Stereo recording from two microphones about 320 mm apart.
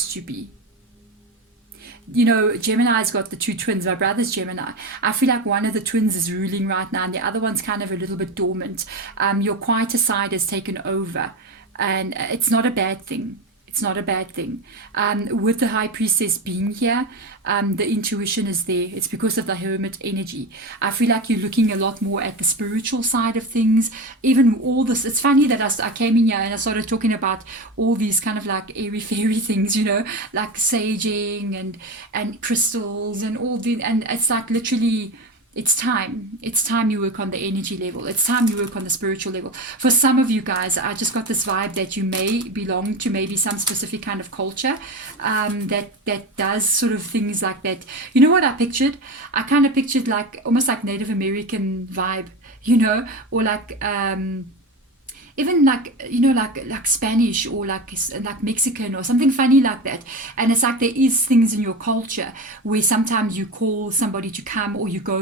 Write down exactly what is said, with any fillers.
to be. You know, Gemini's got the two twins. My brother's Gemini. I feel like one of the twins is ruling right now and the other one's kind of a little bit dormant. Um, your quieter side has taken over, and it's not a bad thing. It's not a bad thing. Um, with the High Priestess being here, um, the intuition is there. It's because of the Hermit energy. I feel like you're looking a lot more at the spiritual side of things. Even all this, it's funny that I, I came in here and I started talking about all these kind of like airy-fairy things, you know, like saging and, and crystals and all the, and it's like literally... It's time. It's time you work on the energy level. It's time you work on the spiritual level. For some of you guys, I just got this vibe that you may belong to maybe some specific kind of culture um, that, that does sort of things like that. You know what I pictured? I kind of pictured like almost like Native American vibe, you know, or like... Um, even like, you know, like like Spanish or like like Mexican or something funny like that. And it's like there is things in your culture where sometimes you call somebody to come or you go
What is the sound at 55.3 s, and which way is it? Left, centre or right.
A woman's voice, right.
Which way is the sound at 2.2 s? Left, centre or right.
Right.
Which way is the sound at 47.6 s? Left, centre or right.
Right.